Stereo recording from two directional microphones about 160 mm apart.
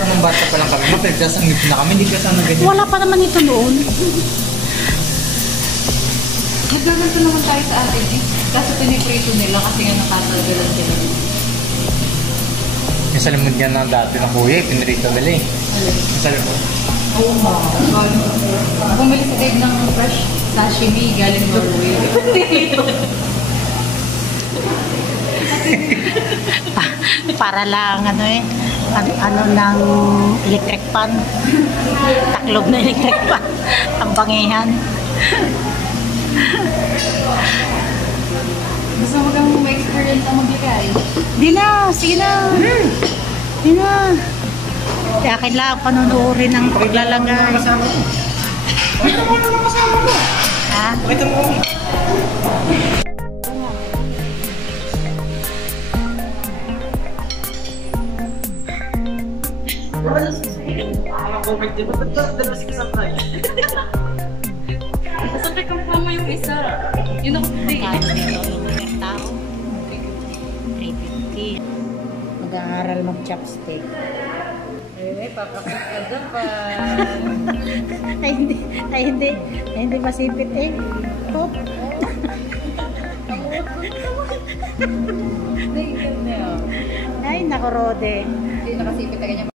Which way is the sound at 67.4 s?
Centre (ahead or behind).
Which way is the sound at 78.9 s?
20° left (ahead or behind).